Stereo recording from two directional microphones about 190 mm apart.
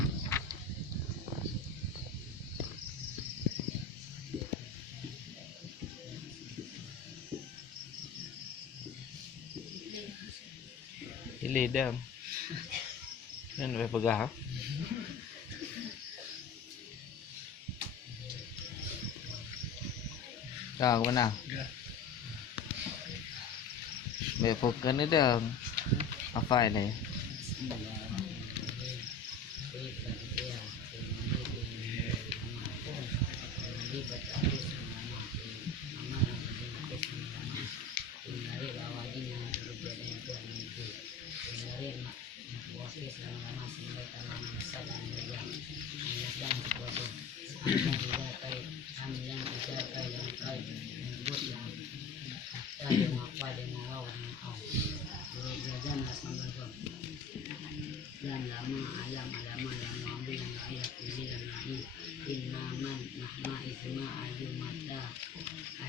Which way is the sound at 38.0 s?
40° right (ahead or behind).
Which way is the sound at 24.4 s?
20° left (ahead or behind).